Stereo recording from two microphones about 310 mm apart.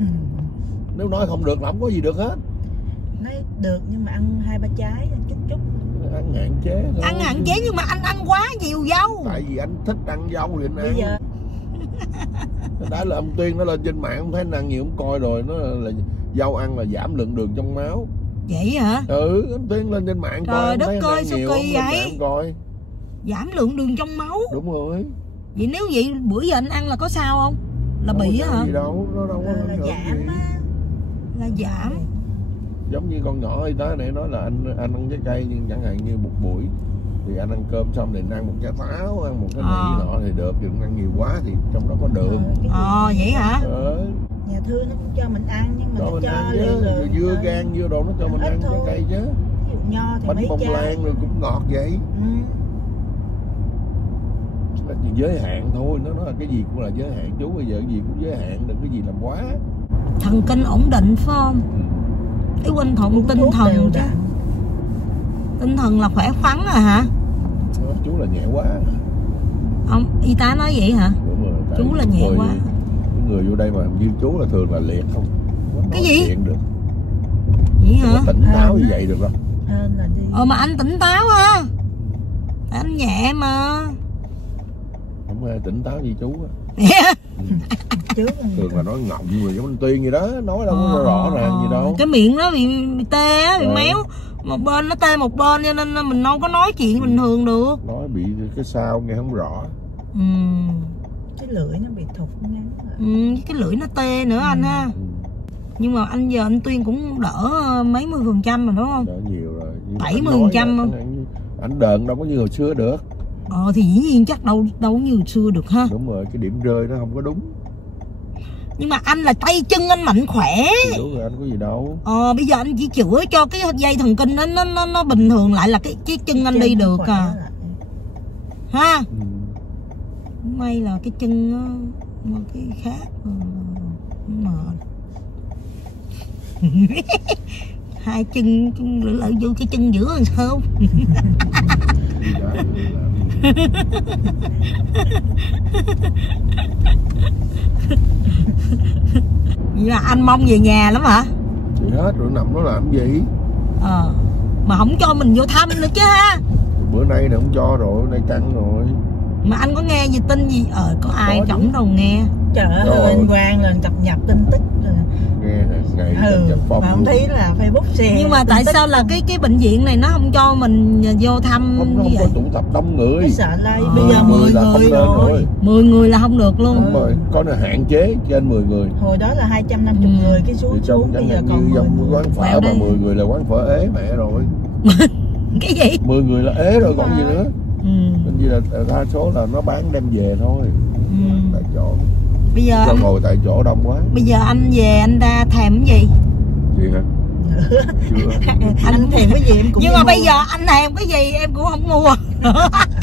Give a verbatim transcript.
Nếu nói không được là không có gì được hết. Nói được nhưng mà ăn hai ba trái chút chút. Ăn hạn chế thôi. Ăn hạn chế nhưng mà anh ăn quá nhiều dâu. Tại vì anh thích ăn dâu thì anh ăn. Bây giờ đã là ông Tuyên nó lên trên mạng không thấy anh ăn nhiều, không coi rồi nó là dâu ăn là giảm lượng đường trong máu. Vậy hả? Ừ, ông Tuyên lên trên mạng trời coi. Trời đất ơi sao kỳ vậy? Coi. Giảm lượng đường trong máu. Đúng rồi. Vậy nếu vậy bữa giờ anh ăn là có sao không? Là đâu bị á hả? Gì đâu, nó đâu có là, là giảm á. Là giảm. Giống như con nhỏ y tế này nói là anh anh ăn trái cây, nhưng chẳng hạn như một buổi thì anh ăn cơm xong thì ăn một trái táo, ăn một cái này à. nọ thì được, đừng ăn nhiều quá thì trong đó có đường. Ờ à, vậy hả? Ừ. Nhà thương nó cũng cho mình ăn nhưng mà cho nó mình cho ăn chứ, dưa gan dưa đồ nó cho mình ăn trái cây chứ. Ví dụ nho thì bánh bông lan rồi cũng ngọt vậy. Ừ. Chỉ giới hạn thôi, nó nói là cái gì cũng là giới hạn chú, bây giờ cái gì cũng giới hạn, đừng cái gì làm quá. Thần kinh ổn định phải không? Cái huynh thuận tinh thần chứ. Tinh thần là khỏe khoắn rồi hả? Đó, chú là nhẹ quá. Ông y tá nói vậy hả? Đúng rồi, chú là nhẹ người, quá. Những người vô đây mà như chú là thường là liệt không? Cái gì? Liệt được. Vậy hả? Tỉnh táo như vậy được không? Ờ mà anh tỉnh táo ha. Anh nhẹ mà. Không ai tỉnh táo như chú á. Yeah. Ừ. Thường là nói ngọng người giống anh Tuyên gì đó, nói đâu có ờ, rõ ràng gì đâu. Cái miệng nó bị, bị tê á, bị à. méo, một bên nó tê một bên cho nên mình đâu có nói chuyện bình thường được. Nói bị cái sao nghe không rõ. Ừ. Cái lưỡi nó bị thụt ngắn. Ừ, cái lưỡi nó tê nữa ừ. anh ha. Ừ. Nhưng mà anh giờ anh Tuyên cũng đỡ mấy mươi phần trăm rồi đúng không? Đỡ nhiều rồi. bảy mươi phần trăm không? Anh, anh đờn đâu có như hồi xưa được. Ờ thì dĩ nhiên chắc đâu đâu như hồi xưa được ha. Đúng rồi, cái điểm rơi nó không có đúng. Nhưng mà anh là tay chân anh mạnh khỏe. Thì đúng rồi, anh có gì đâu. Ờ bây giờ anh chỉ chữa cho cái dây thần kinh nó nó nó, nó bình thường lại là cái cái chân anh chân đi được à. Ha. Ừ. May là cái chân nó cái khác mà hai chân lợi vô cái chân giữa làm sao. Dạ, anh mong về nhà lắm hả? Thì hết rồi nằm nó làm gì? Ờ mà không cho mình vô thăm nữa chứ ha. Bữa nay này không cho rồi, nay căng rồi. Mà anh có nghe gì tin gì? Ờ có ai trỏng đâu nghe. Trời ơi lên quang lên cập nhật tin tức rồi. Nghe ngày ừ, nhập phong không thấy là Facebook share. Nhưng mà tại sao là cái cái bệnh viện này nó không cho mình vô thăm? Không, không có tụ tập đông người. Sợ lây. Bây giờ mười người rồi. mười người là không được luôn. Đúng rồi, có nó hạn chế trên mười người. Hồi đó là hai trăm năm mươi ừ. người cái xuống xuống bây giờ còn giống quán phở mà mười người là quán phở ế mẹ rồi. Cái gì? mười người là ế rồi còn gì nữa. Ừ. Nên vì là đa số là nó bán đem về thôi. Ừ. Tại chỗ. Bây giờ anh ngồi tại chỗ đông quá. Bây giờ anh về anh ra thèm cái gì? Gì hả? Chưa. Anh thèm cái gì em cũng nhưng mà mua. Bây giờ anh thèm cái gì em cũng không mua.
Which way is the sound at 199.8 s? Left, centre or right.
Centre.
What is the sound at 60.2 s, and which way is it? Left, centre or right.
Speech, centre.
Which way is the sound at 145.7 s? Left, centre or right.
Centre.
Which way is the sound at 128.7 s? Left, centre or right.
Centre.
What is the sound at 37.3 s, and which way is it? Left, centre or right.
Speech, centre.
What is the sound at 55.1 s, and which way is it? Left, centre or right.
Speech, centre.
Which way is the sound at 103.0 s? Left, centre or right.
Centre.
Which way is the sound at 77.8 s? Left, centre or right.
Centre.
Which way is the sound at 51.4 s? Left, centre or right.
Centre.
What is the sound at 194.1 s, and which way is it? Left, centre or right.
Speech, centre.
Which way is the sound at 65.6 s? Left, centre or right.
Centre.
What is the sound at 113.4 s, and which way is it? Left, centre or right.
Speech, centre.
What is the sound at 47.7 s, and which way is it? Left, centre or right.
Speech, centre.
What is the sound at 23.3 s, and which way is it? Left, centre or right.
Speech, centre.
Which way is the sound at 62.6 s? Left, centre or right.
Centre.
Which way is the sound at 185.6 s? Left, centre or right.
Centre.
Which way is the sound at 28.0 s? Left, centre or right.
Right.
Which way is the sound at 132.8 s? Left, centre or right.
Centre.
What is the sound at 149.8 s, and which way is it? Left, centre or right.
Speech, centre.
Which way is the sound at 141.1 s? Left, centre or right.
Centre.